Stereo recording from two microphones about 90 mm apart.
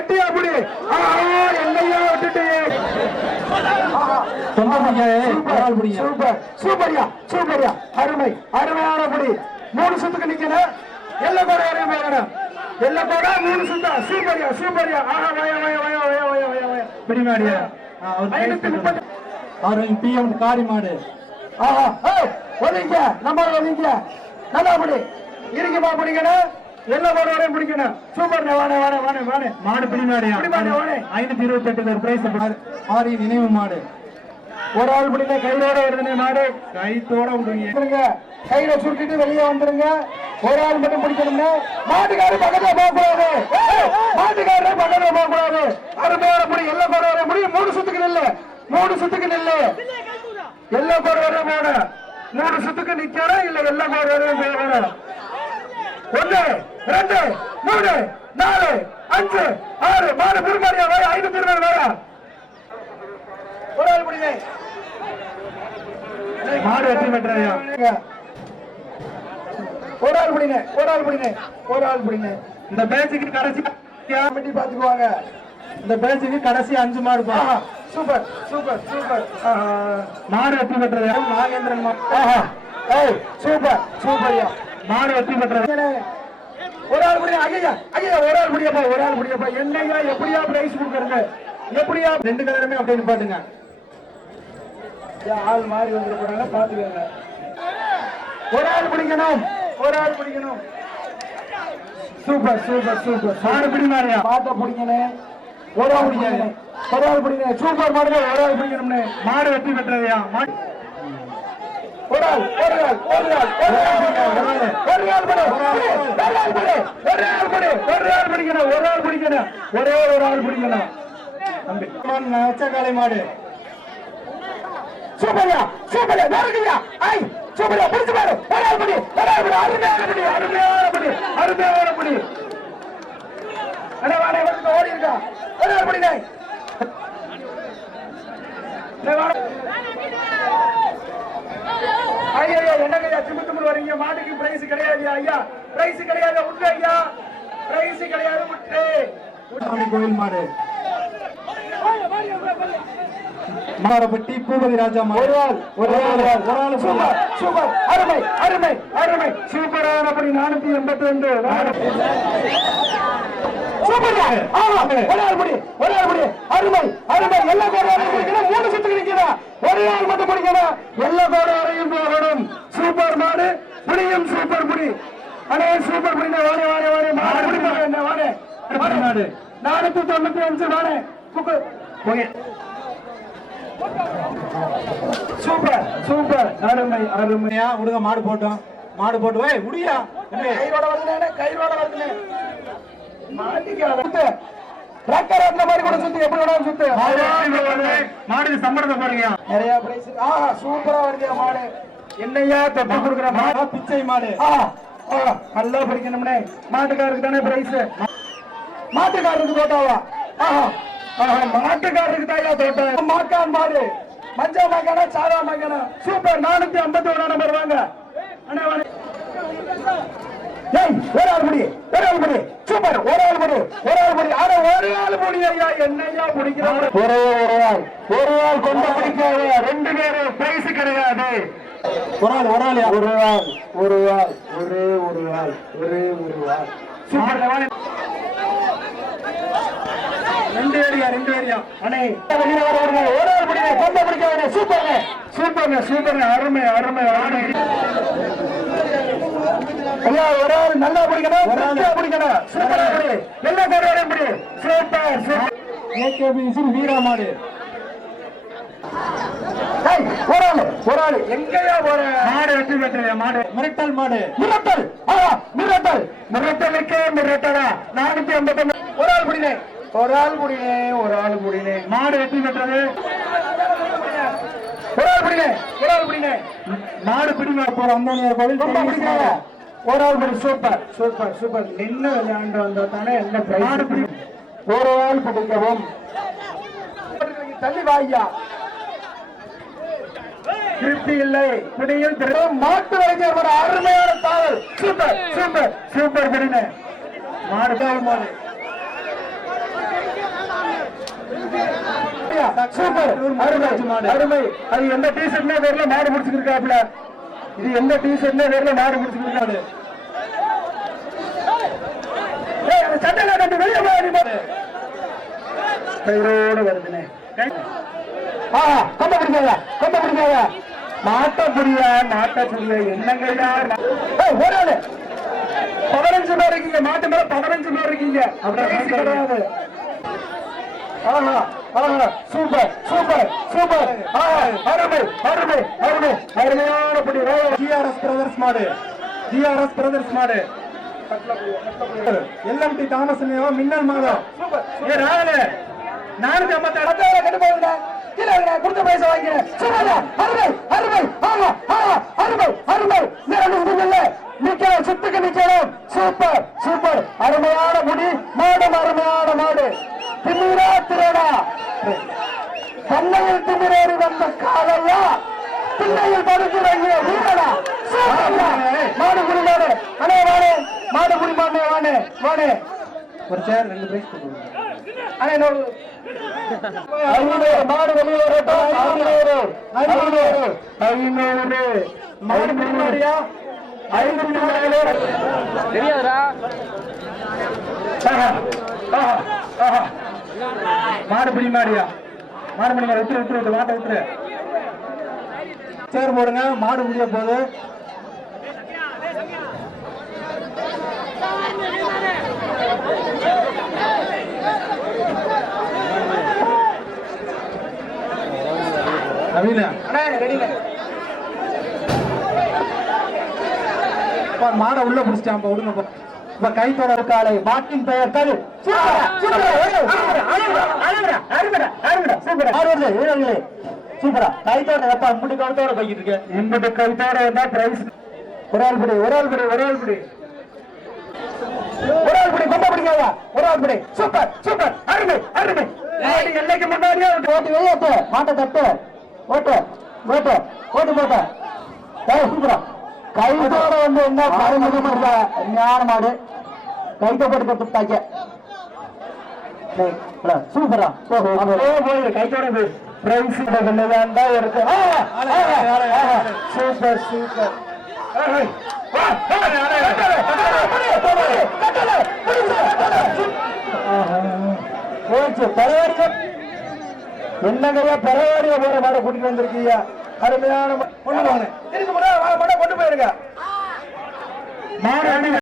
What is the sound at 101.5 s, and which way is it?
Chatter, 5° left (ahead or behind).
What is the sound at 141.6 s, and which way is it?
Chatter, 5° left (ahead or behind).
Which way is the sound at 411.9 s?
5° left (ahead or behind).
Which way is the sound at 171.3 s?
5° right (ahead or behind).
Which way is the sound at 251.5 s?
5° left (ahead or behind).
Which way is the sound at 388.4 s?
5° left (ahead or behind).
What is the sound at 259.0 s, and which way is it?
Chatter, 5° left (ahead or behind).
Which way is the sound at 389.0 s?
5° right (ahead or behind).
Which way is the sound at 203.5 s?
5° left (ahead or behind).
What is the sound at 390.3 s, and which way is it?
A man's voice, 10° left (ahead or behind).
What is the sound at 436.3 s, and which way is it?
A man's voice, 5° right (ahead or behind).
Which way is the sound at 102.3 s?
5° right (ahead or behind).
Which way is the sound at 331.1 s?
5° left (ahead or behind).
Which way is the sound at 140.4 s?
5° left (ahead or behind).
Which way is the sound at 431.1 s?
5° left (ahead or behind).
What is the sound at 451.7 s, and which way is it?
A man's voice, centre (ahead or behind).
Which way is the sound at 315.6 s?
15° left (ahead or behind).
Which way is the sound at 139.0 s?
5° right (ahead or behind).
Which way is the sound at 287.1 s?
5° left (ahead or behind).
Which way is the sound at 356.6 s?
5° left (ahead or behind).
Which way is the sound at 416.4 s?
Centre (ahead or behind).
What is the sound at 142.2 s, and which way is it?
Speech, 5° left (ahead or behind).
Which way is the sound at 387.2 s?
5° left (ahead or behind).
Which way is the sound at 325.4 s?
5° left (ahead or behind).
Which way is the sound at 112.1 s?
5° left (ahead or behind).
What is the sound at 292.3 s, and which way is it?
A man's voice, 10° left (ahead or behind).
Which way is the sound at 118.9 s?
Centre (ahead or behind).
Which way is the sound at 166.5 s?
5° left (ahead or behind).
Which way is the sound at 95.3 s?
5° left (ahead or behind).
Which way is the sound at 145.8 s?
Centre (ahead or behind).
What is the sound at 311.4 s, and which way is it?
Chatter, 5° left (ahead or behind).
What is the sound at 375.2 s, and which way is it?
A man's voice, 5° left (ahead or behind).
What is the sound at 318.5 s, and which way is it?
A man's voice, 5° left (ahead or behind).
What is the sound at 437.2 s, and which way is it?
A man's voice, 5° left (ahead or behind).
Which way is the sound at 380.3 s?
Centre (ahead or behind).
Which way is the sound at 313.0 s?
Centre (ahead or behind).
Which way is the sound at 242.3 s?
5° left (ahead or behind).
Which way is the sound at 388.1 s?
10° right (ahead or behind).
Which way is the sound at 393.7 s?
10° left (ahead or behind).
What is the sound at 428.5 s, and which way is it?
A man's voice, 5° left (ahead or behind).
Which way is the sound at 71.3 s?
5° left (ahead or behind).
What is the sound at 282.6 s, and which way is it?
A man's voice, 5° left (ahead or behind).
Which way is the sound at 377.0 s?
5° left (ahead or behind).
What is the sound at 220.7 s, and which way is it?
A man's voice, 5° left (ahead or behind).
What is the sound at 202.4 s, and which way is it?
A man's voice, 10° right (ahead or behind).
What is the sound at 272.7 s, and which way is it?
Chatter, 5° left (ahead or behind).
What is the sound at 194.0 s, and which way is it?
A man's voice, 5° left (ahead or behind).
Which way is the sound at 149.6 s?
10° left (ahead or behind).